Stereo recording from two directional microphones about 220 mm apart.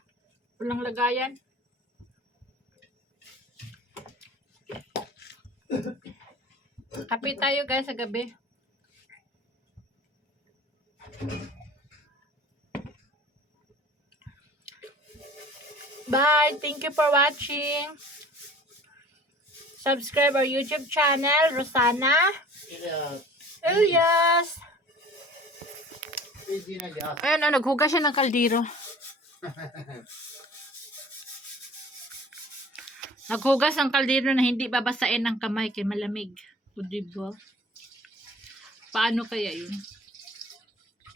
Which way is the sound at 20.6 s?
10° right (ahead or behind).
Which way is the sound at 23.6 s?
10° right (ahead or behind).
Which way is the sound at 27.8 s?
15° left (ahead or behind).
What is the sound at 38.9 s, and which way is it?
Speech, centre (ahead or behind).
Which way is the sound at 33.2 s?
5° left (ahead or behind).